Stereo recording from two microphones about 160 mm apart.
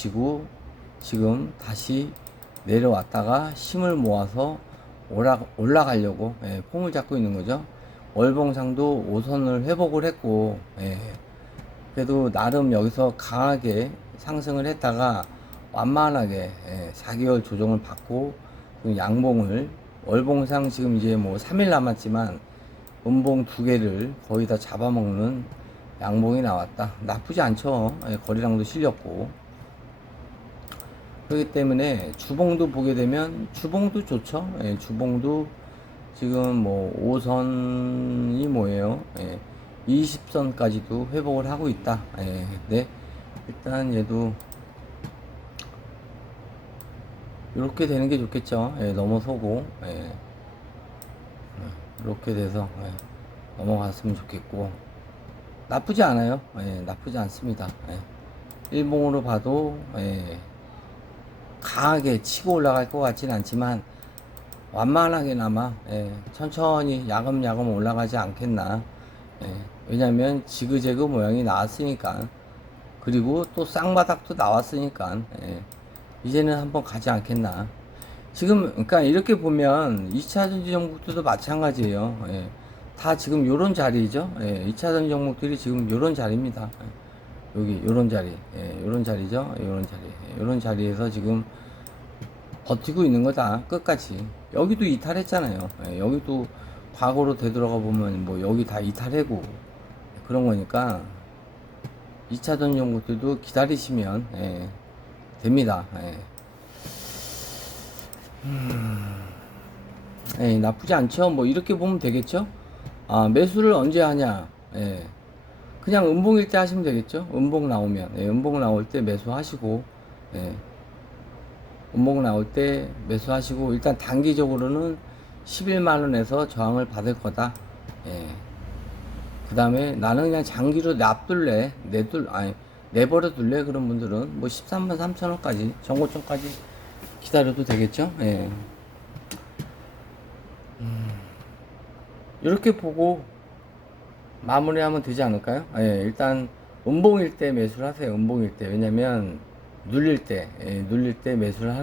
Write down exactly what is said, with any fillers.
지고 지금 다시 내려왔다가 힘을 모아서 올라, 올라가려고 예, 폼을 잡고 있는 거죠. 월봉상도 오선을 회복을 했고 예, 그래도 나름 여기서 강하게 상승을 했다가 완만하게 예, 사 개월 조정을 받고 양봉을 월봉상 지금 이제 뭐 삼 일 남았지만 음봉 두 개를 거의 다 잡아먹는 양봉이 나왔다. 나쁘지 않죠. 예, 거래량도 실렸고. 그렇기 때문에 주봉도 보게 되면 주봉도 좋죠. 예, 주봉도 지금 뭐 오선이 뭐예요? 예, 이십 선까지도 회복을 하고 있다. 예, 근데 일단 얘도 이렇게 되는 게 좋겠죠. 예, 넘어서고 예, 이렇게 돼서 예, 넘어갔으면 좋겠고 나쁘지 않아요. 예, 나쁘지 않습니다. 예, 일봉으로 봐도 예, 강하게 치고 올라갈 것 같지는 않지만 완만하게나마 예, 천천히 야금야금 올라가지 않겠나. 예, 왜냐면 지그재그 모양이 나왔으니까, 그리고 또 쌍바닥도 나왔으니까 예, 이제는 한번 가지 않겠나. 지금 그러니까 이렇게 보면 이 차 전지 종목들도 마찬가지예요. 예, 다 지금 요런 자리죠. 예, 이 차 전지 종목들이 지금 요런 자리입니다. 예, 여기 요런 자리, 예, 요런 자리죠. 요런 자리, 예, 요런 자리에서 지금 버티고 있는 거다 끝까지. 여기도 이탈했잖아요. 예, 여기도 과거로 되돌아가 보면 뭐 여기 다 이탈하고 그런 거니까 이 차 전지 종목들도 기다리시면 예, 됩니다. 예. 음, 예, 나쁘지 않죠. 뭐 이렇게 보면 되겠죠. 아, 매수를 언제 하냐. 예, 그냥 음봉일 때 하시면 되겠죠. 음봉 나오면 예, 음봉 나올 때 매수하시고 예, 음봉 나올 때 매수하시고 일단 단기적으로는 십일만 원에서 저항을 받을 거다. 예. 그 다음에 나는 그냥 장기로 놔둘래, 내둘, 아니, 내버려 둘래. 그런 분들은 뭐 십삼만 삼천 원까지, 정고점까지 기다려도 되겠죠. 예. 음, 이렇게 보고 마무리하면 되지 않을까요? 예, 일단 음봉일 때 매수를 하세요. 음봉일 때. 왜냐면 눌릴 때, 예, 눌릴 때 매수를 하는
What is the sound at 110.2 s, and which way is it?
Speech, 25° left (ahead or behind).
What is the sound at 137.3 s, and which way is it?
Speech, 50° left (ahead or behind).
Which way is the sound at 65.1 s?
20° left (ahead or behind).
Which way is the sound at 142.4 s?
10° left (ahead or behind).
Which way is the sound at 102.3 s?
20° left (ahead or behind).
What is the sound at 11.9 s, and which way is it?
Speech, 15° left (ahead or behind).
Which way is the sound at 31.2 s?
25° left (ahead or behind).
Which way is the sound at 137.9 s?
65° left (ahead or behind).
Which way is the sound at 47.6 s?
20° left (ahead or behind).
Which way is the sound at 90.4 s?
20° left (ahead or behind).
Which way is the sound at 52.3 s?
20° left (ahead or behind).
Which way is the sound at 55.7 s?
20° left (ahead or behind).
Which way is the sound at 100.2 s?
15° left (ahead or behind).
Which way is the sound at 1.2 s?
20° left (ahead or behind).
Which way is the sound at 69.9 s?
25° left (ahead or behind).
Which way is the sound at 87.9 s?
15° left (ahead or behind).